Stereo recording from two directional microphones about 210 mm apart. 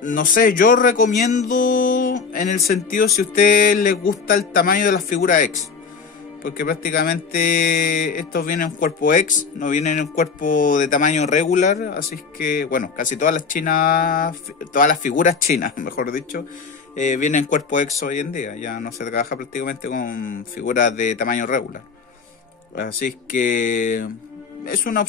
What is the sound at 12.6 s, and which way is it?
Speech, 40° left (ahead or behind).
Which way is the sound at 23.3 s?
40° left (ahead or behind).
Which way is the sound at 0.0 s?
40° left (ahead or behind).